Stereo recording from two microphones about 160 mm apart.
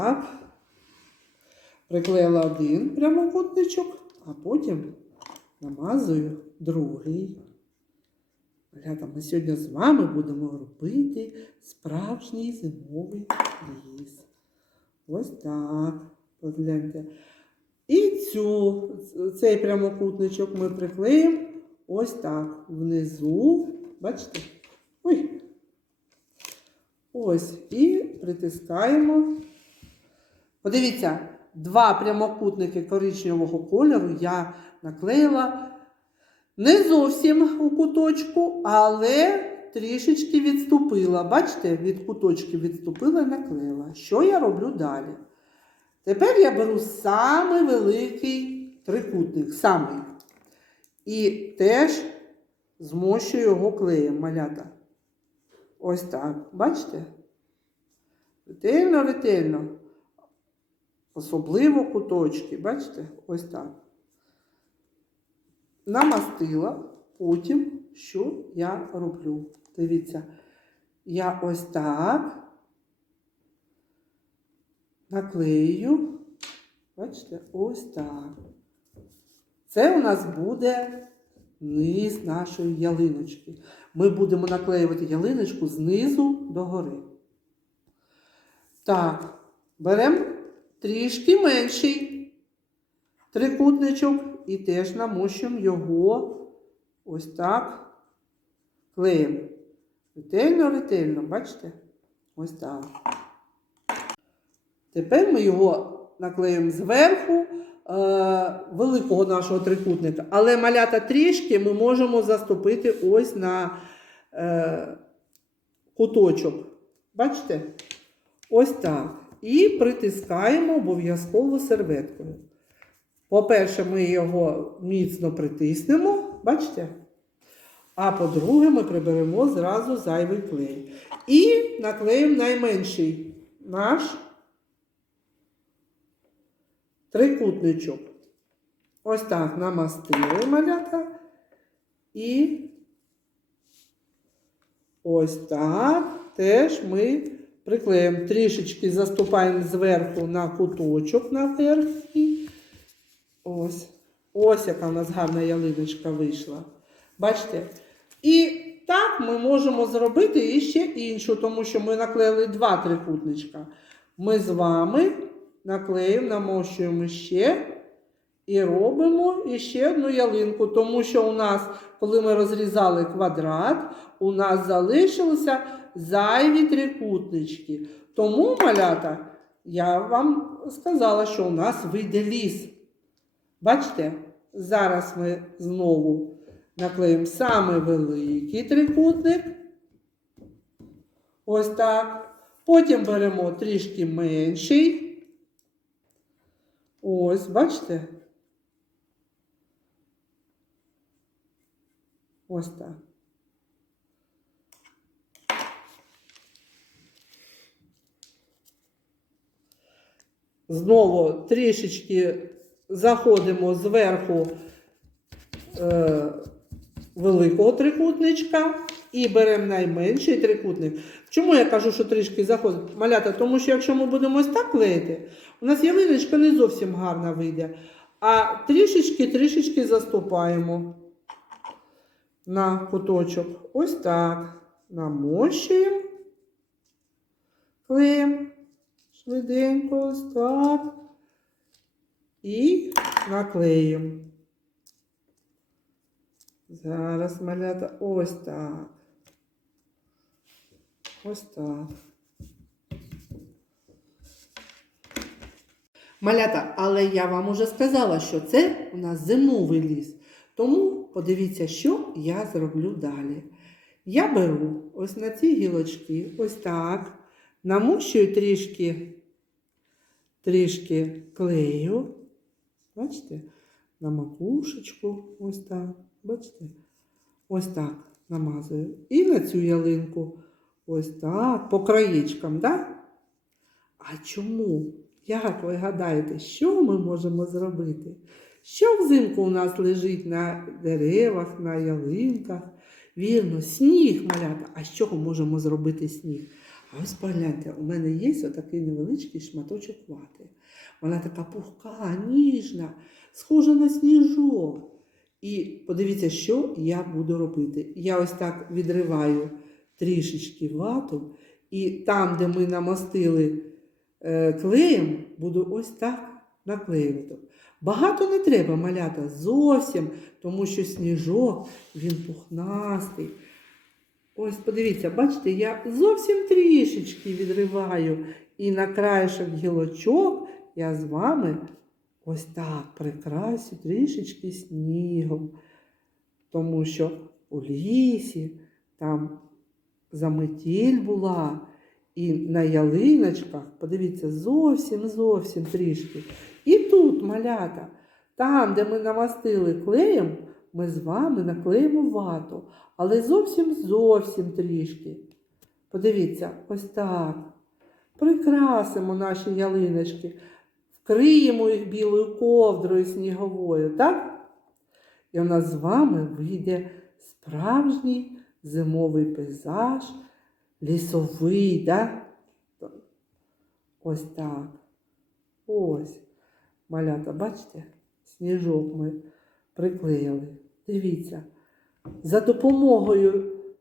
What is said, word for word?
Так. Приклеїла один прямокутничок, а потім намазую другий. Малята, ми сьогодні з вами будемо робити справжній зимовий ліс. Ось так. Погляньте. І цю, цей прямокутничок ми приклеїмо ось так. Внизу. Бачите? Ой. Ось. І притискаємо. Подивіться, два прямокутники коричневого кольору я наклеїла не зовсім у куточку, але трішечки відступила. Бачите, від куточки відступила і наклеїла. Що я роблю далі? Тепер я беру самий великий трикутник, самий. І теж змощую його клеєм, малята. Ось так, бачите? Ретельно, ретельно. Особливо куточки, бачите? Ось так. Намастила, потім що я роблю? Дивіться, я ось так наклею, бачите, ось так. Це у нас буде низ нашої ялиночки. Ми будемо наклеювати ялиночку знизу до гори. Так, беремо трішки менший трикутничок і теж намощуємо його ось так клеєм. Ретельно-ретельно, бачите? Ось так. Тепер ми його наклеїмо зверху е, великого нашого трикутника. Але малята трішки ми можемо заступити ось на е, куточок. Бачите? Ось так. І притискаємо обов'язково серветкою. По-перше, ми його міцно притиснемо, бачите? А по-друге, ми приберемо зразу зайвий клей. І наклеїмо найменший наш трикутничок. Ось так намастили, малята. І ось так теж ми приклеїмо. Трішечки заступаємо зверху на куточок наверх. Ось. Ось яка у нас гарна ялиночка вийшла. Бачите? І так ми можемо зробити іще іншу, тому що ми наклеїли два трикутничка. Ми з вами наклеїмо, намощуємо ще і робимо іще одну ялинку, тому що у нас, коли ми розрізали квадрат, у нас залишилися зайві трикутнички. Тому, малята, я вам сказала, що у нас вийде ліс. Бачите? Зараз ми знову наклеїмо саме великий трикутник. Ось так. Потім беремо трішки менший. Ось, бачите? Ось так. Знову трішечки заходимо зверху е, великого трикутничка і беремо найменший трикутник. Чому я кажу, що трішки заходить? Малята, тому що якщо ми будемо ось так клеїти, у нас ялиночка не зовсім гарна вийде. А трішечки-трішечки заступаємо на куточок. Ось так. Намощуємо. Клеїмо. Швиденько ось так. І наклеїмо. Зараз, малята, ось так. Ось так. Малята, але я вам уже сказала, що це у нас зимовий ліс. Тому подивіться, що я зроблю далі. Я беру ось на ці гілочки, ось так, намощую трішки, трішки клею. Бачите? На макушечку, ось так. Бачите? Ось так намазую. І на цю ялинку ось так, по краєчкам, да? А чому? Як ви гадаєте, що ми можемо зробити? Що взимку у нас лежить на деревах, на ялинках? Вірно, сніг, малята. А з чого можемо зробити сніг? А ось погляньте, у мене є отакий невеличкий шматочок вати. Вона така пухка, ніжна, схожа на сніжок. І подивіться, що я буду робити. Я ось так відриваю трішечки вату. І там, де ми намастили е, клеєм, буду ось так наклеювати. Багато не треба, малята, зовсім, тому що сніжок, він пухнастий. Ось, подивіться, бачите, я зовсім трішечки відриваю. І на краєшок гілочок я з вами ось так прикрасю трішечки снігом. Тому що у лісі там заметіль була. І на ялиночках, подивіться, зовсім-зовсім трішки. І тут, малята, там, де ми намастили клеєм, ми з вами наклеїмо вату. Але зовсім-зовсім трішки. Подивіться, ось так. Прикрасимо наші ялиночки. Вкриємо їх білою ковдрою сніговою, так? І у нас з вами вийде справжній зимовий пейзаж, лісовий, так? Ось так. Ось. Малята, бачите? Сніжок ми приклеїли. Дивіться. За допомогою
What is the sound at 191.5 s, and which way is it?
Speech, centre (ahead or behind).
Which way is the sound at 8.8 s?
Centre (ahead or behind).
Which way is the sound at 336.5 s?
20° right (ahead or behind).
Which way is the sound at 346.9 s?
Centre (ahead or behind).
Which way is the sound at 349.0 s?
15° right (ahead or behind).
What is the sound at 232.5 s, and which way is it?
A man's voice, 5° right (ahead or behind).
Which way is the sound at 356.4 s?
15° right (ahead or behind).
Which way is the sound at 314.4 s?
5° right (ahead or behind).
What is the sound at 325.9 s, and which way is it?
A woman's voice, 15° right (ahead or behind).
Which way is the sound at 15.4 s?
Centre (ahead or behind).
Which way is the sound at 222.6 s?
5° right (ahead or behind).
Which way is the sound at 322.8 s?
20° right (ahead or behind).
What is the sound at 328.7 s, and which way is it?
Speech, 20° right (ahead or behind).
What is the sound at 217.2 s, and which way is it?
A man's voice, 5° right (ahead or behind).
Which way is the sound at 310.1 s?
5° right (ahead or behind).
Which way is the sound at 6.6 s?
Centre (ahead or behind).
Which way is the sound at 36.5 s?
Centre (ahead or behind).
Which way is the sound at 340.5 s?
20° right (ahead or behind).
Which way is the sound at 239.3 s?
5° right (ahead or behind).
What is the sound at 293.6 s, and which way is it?
Speech, 10° right (ahead or behind).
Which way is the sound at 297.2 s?
Centre (ahead or behind).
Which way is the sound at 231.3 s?
45° left (ahead or behind).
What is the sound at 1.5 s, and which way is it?
Speech, centre (ahead or behind).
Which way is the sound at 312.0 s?
Centre (ahead or behind).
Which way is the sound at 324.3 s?
Centre (ahead or behind).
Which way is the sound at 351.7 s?
10° right (ahead or behind).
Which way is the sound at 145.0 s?
5° right (ahead or behind).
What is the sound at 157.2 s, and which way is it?
A woman's voice, centre (ahead or behind).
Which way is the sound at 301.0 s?
Centre (ahead or behind).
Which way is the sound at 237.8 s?
5° right (ahead or behind).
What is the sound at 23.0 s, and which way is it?
Speech, 5° right (ahead or behind).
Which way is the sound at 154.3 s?
Centre (ahead or behind).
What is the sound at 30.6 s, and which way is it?
A woman's voice, centre (ahead or behind).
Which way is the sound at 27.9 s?
15° right (ahead or behind).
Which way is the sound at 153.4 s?
Centre (ahead or behind).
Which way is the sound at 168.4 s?
Centre (ahead or behind).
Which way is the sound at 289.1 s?
15° right (ahead or behind).